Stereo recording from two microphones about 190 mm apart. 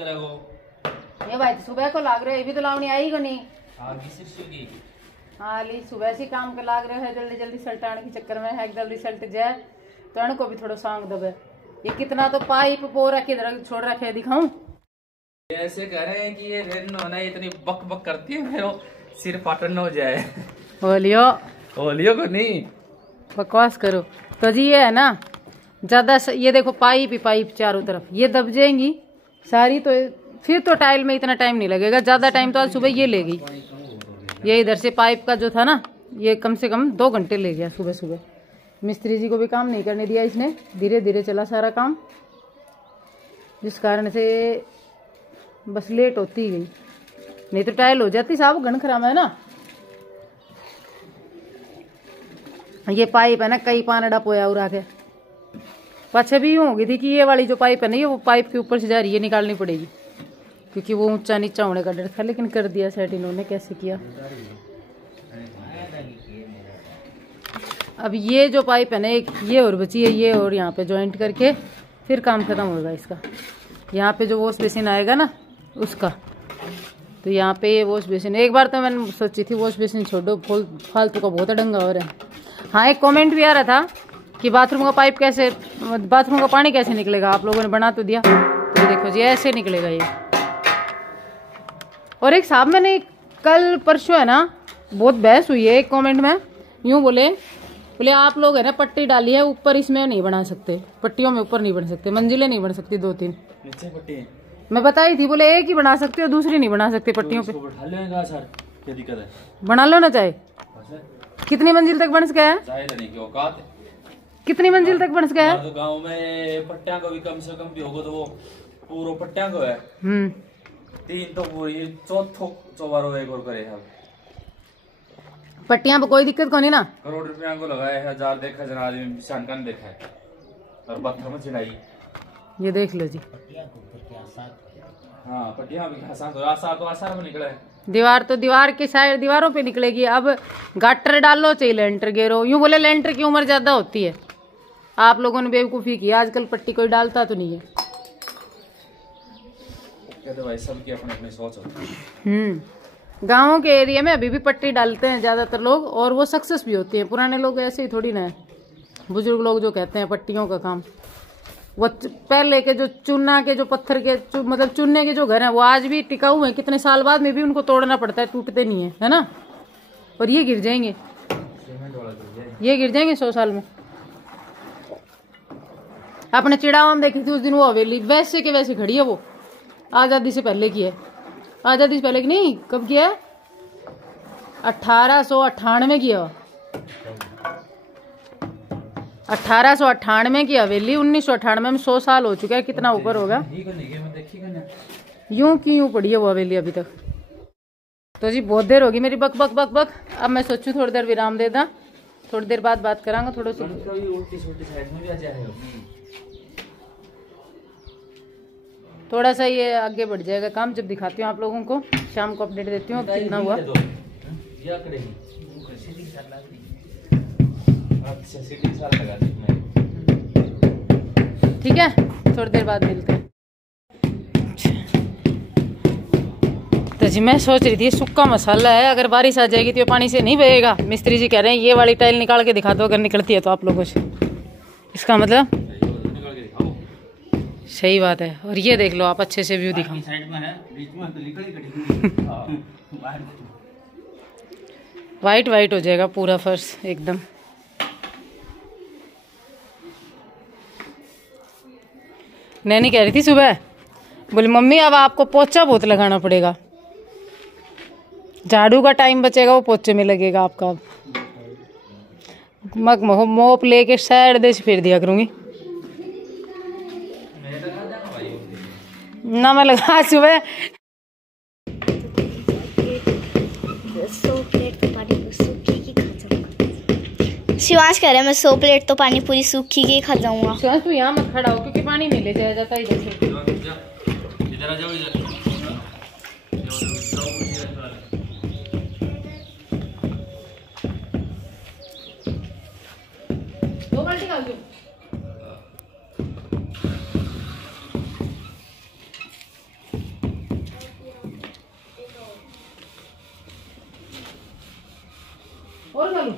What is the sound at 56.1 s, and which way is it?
Speech, 10° right (ahead or behind).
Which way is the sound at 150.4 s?
20° left (ahead or behind).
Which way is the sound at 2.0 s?
10° right (ahead or behind).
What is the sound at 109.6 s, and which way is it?
A woman's voice, 10° right (ahead or behind).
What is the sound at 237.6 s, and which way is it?
A woman's voice, centre (ahead or behind).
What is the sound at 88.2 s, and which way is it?
Music, 60° left (ahead or behind).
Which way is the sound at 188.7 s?
15° left (ahead or behind).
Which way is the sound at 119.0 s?
30° left (ahead or behind).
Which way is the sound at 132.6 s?
15° right (ahead or behind).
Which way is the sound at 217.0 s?
50° left (ahead or behind).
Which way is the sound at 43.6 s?
10° left (ahead or behind).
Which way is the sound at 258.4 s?
10° left (ahead or behind).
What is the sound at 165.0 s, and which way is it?
A woman's voice, 15° left (ahead or behind).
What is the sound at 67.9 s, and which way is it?
Speech, 5° right (ahead or behind).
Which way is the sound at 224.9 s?
50° left (ahead or behind).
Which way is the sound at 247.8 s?
60° left (ahead or behind).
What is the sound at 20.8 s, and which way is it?
Speech, 5° left (ahead or behind).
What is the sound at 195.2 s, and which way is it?
Speech, 15° left (ahead or behind).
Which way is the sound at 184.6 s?
20° left (ahead or behind).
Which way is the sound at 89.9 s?
55° left (ahead or behind).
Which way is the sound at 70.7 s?
10° right (ahead or behind).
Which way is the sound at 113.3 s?
30° left (ahead or behind).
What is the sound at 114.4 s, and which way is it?
A woman's voice, 5° right (ahead or behind).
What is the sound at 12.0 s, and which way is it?
A woman's voice, 15° right (ahead or behind).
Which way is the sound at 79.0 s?
15° right (ahead or behind).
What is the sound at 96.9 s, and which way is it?
A woman's voice, 25° right (ahead or behind).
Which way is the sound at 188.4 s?
15° left (ahead or behind).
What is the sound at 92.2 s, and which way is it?
Speech, 5° left (ahead or behind).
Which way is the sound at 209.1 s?
5° left (ahead or behind).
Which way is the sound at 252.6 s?
Centre (ahead or behind).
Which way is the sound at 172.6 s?
5° left (ahead or behind).